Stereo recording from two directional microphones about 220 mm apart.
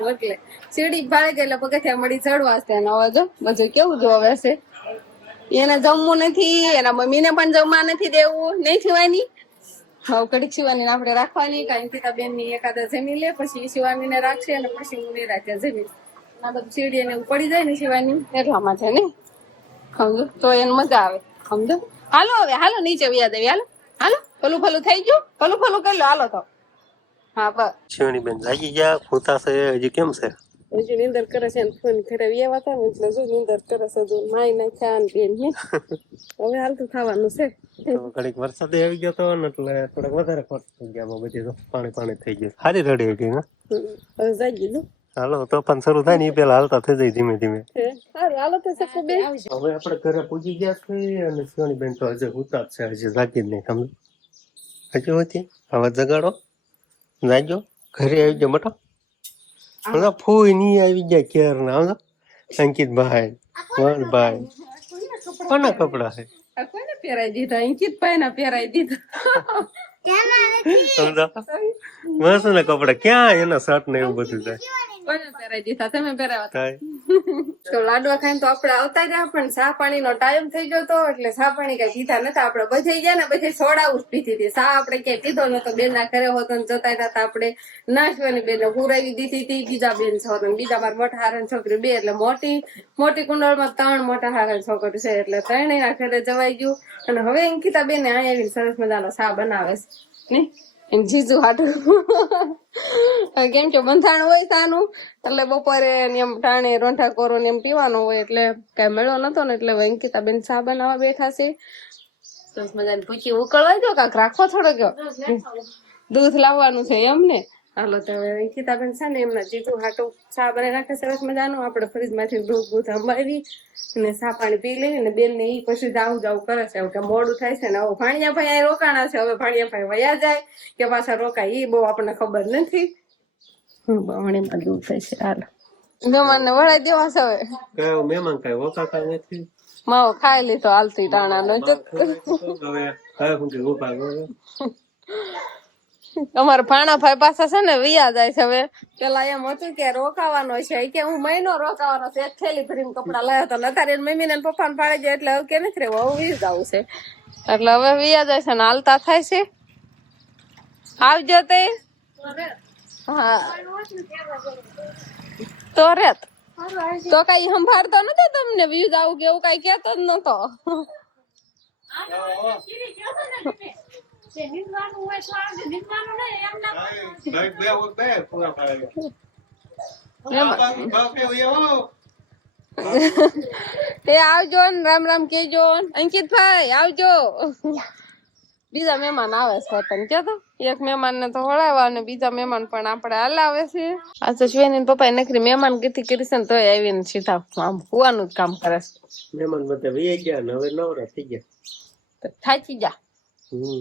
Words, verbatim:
એટલે સીડી ભાડે કે એટલે પગથિયા મળી ચડવા છે અને જો બધું કેવું જોવે છે. એને જમવું નથી, એના મમ્મી ને પણ જમવા નથી દેવું, નહીં થવાની. હવે કડીક શિવાની આપણે રાખવાની, કારણ કે બેન ની એકાદા જમી લે, પછી શિવાની ને રાખશે અને પછી હું નિરાતે જમી. આ બધું સીડી ને પડી જાય ને શિવાની એટલામાં છે ને, સમજો તો એને મજા આવે. સમજો હાલો હવે હાલો નીચે વ્યાજ આવી, હાલો હાલો ભલું ભલું થઈ ગયું, ભલું ભલું કરી લો હાલો તો. હા બસ શિવાની બેન જાગી ગયા, પોતા છે હજી કેમ છે? હજી નીંદર કરે છે ને ફોન ઘરે આવ્યા હતા ને એટલે જો નીંદર કરે છે. જો માય નાખ્યા ને બેન ને હવે હાલતું થવાનું છે. ઘડીક વરસાદ આવી ગયો તો ને એટલે થોડાક વધારે ખર્ચ થઈ ગયા, બધી તો પાણી પાણી થઈ ગયું. સારી રડી હતી ને હવે જાગી લો. હાલો તો પણ શરૂ થાય ને એ પેલા હાલતા થઈ જાય ધીમે ધીમે. સારું હાલો તો સકુ બે હવે આપણે ઘરે પૂજી ગયા છે અને શિવાની બેન તો હજી ઉતાર છે, હજી જાગી જ નહીં. સમજો હજી હોતી હવે જગાડો, જાગજો. ઘરે આવી ગયો મોટો ફૂઈ ની આવી ગયા ક્યાર ના. આવજો અંકિત ભાઈ વણ ભાઈ કોના કપડા છે? કોને પહેરાઈ દીધા? અંકિત ભાઈ ના પહેરાઈ દીધા. સમજો મસ્ત ના કપડા ક્યાં એના શર્ટ ને એવું બધું થાય. કોને પહેરાઈ દીધા? તમે પહેરાવા. તો લાડવા ખાઈને તો આપડે આવતા રહ્યા, પણ ચા પાણી નો ટાઈમ થઈ ગયો તો એટલે ચા પાણી કઈ પીધા નતા. આપડે બધે ગયા ને બધે સોડાવું જ પીધી હતી. ચા આપડે ક્યાંય પીધો નતો. બેન ના ઘરે હોતો ને જતા હતા આપડે નાશવાની બેન પુરાવી દીધી હતી. બીજા બેન છો બીજા મારા મોટા હારા છોકરી બે, એટલે મોટી મોટી કુંડળ માં ત્રણ મોટા હારા છોકરી છે એટલે ત્રણેય ના ઘરે જવાઈ ગયું. અને હવે અંકિતા બેન અહીંયા આવીને સરસ મજાનો ચા બનાવે છે ને એમ જીજુ હાટું. કેમ કે બંધાણ હોય તાનું એટલે બપોરે એમ ટાણે રોંઠા કોરો ને એમ પીવાનો હોય એટલે કઈ મેળો નતો ને એટલે અંકિતા બેન ચા બનાવવા બેઠા છે. સરસ મજાની પૂછી ઉકળવા દો, કાંક રાખો થોડો કયો દૂધ લાવવાનું છે એમ ને. હાલો તો અંકિતા બેન છે ને એમના જીજુ હાટું ચા બનાવી નાખે સરસ મજાનું. આપડે ફ્રીજ માંથી દૂધ બૂધ અંબાવી અને ચા પાણી પી લઈએ ને બેન ને ઈ પછી જાવું જાવું કરે છે કે મોડું થાય છે ને. હવે ભાણિયા ભાઈ અહીં રોકાણા છે, હવે ભાણિયા ભાઈ વયા જાય કે પાછા રોકાય ઈ બહુ આપણને ખબર નથી. બાવણીમાં દૂધ થાય છે. હાલ મહેમાન ને વળાઈ દેવા છે. હવે મહેમાન કઈ ઓકાતા નથી, માવો ખાઈ લીધો હાલતી ટાણા નો. અમારા ભાણા ભાઈ પાછા છે ને વિયા જાય છે. હવે પેલા એમ હતું કે રોકાવાનો છે કે હું મહિનો રોકાવાનો છે, એક થેલી ભરીને કપડા લાવ્યો તો લતારી મમ્મી ને પપ્પા ને પાડી જાય એટલે હવે કે નથી રહેવું, હવે વી જવું છે એટલે હવે વિયા જાય છે ને હાલતા થાય છે. આવજો તે હા તો રેત તો કઈ સંભાળતો નતો તમને, વ્યૂઝ આવું કે એવું કઈ કેતો જ નતો. એ આવજો ને રામ રામ કેજો. અંકિત ભાઈ આવજો. બીજા મહેમાન આવે છે તને કેતો, એક મહેમાન ને તો હળાવવા અને બીજા મહેમાન પણ આપડે હલાવે છે. આ તો શ્વેની પપ્પા નકરી મહેમાન ગતિ કરી છે ને તો આવીને સીધા આમ હુવાનું જ કામ કરે છે. મહેમાન બધા વી ગયા ને હવે નવરા થઈ ગયા, થાકી ગયા.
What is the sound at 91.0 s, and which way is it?
Speech, 15° right (ahead or behind).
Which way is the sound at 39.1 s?
15° left (ahead or behind).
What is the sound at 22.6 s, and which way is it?
A woman's voice, centre (ahead or behind).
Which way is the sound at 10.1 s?
15° left (ahead or behind).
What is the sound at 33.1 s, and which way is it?
A woman's voice, 45° right (ahead or behind).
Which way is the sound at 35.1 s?
20° right (ahead or behind).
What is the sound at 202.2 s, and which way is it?
Speech, 5° left (ahead or behind).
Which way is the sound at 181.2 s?
35° left (ahead or behind).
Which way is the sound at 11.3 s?
20° right (ahead or behind).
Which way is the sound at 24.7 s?
15° right (ahead or behind).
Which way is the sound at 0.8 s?
15° right (ahead or behind).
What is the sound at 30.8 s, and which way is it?
A woman's voice, 10° left (ahead or behind).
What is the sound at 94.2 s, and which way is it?
Speech, 10° right (ahead or behind).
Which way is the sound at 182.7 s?
10° left (ahead or behind).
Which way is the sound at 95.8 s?
15° right (ahead or behind).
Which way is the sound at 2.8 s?
15° left (ahead or behind).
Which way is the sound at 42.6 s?
Centre (ahead or behind).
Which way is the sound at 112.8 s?
15° left (ahead or behind).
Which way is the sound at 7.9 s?
10° right (ahead or behind).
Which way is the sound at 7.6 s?
25° right (ahead or behind).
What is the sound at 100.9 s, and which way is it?
Speech, 15° left (ahead or behind).